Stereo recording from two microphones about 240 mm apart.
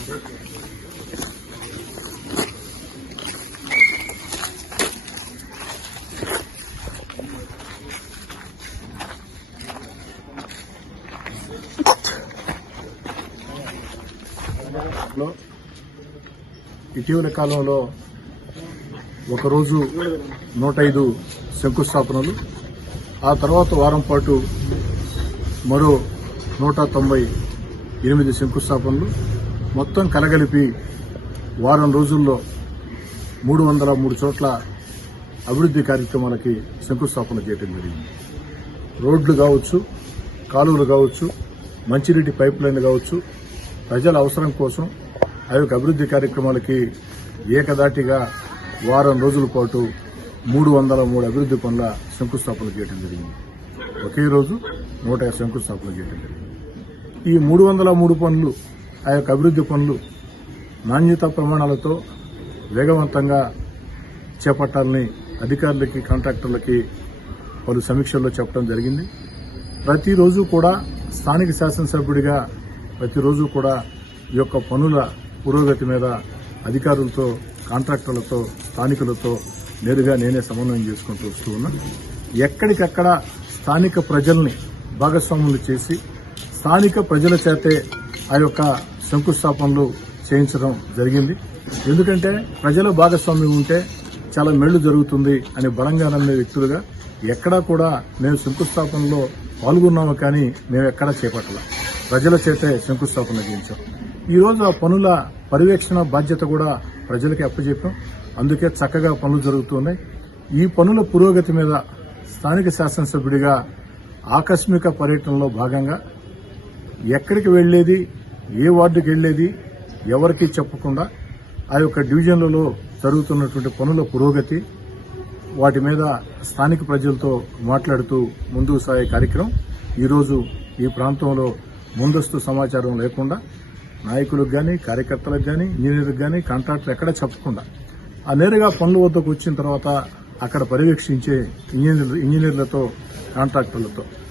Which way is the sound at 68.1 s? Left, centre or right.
Centre.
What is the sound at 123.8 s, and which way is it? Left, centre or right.
Speech, centre.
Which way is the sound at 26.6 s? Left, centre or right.
Centre.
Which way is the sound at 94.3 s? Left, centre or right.
Centre.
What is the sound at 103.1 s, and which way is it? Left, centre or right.
A man's voice, left.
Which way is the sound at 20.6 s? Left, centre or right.
Centre.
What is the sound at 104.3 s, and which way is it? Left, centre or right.
Speech, centre.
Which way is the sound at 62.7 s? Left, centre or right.
Centre.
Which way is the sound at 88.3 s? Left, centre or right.
Centre.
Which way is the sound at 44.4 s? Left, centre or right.
Centre.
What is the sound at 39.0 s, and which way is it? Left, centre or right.
A man's voice, centre.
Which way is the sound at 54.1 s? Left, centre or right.
Centre.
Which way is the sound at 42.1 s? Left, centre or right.
Centre.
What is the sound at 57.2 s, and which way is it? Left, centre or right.
A man's voice, centre.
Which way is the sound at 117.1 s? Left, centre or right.
Centre.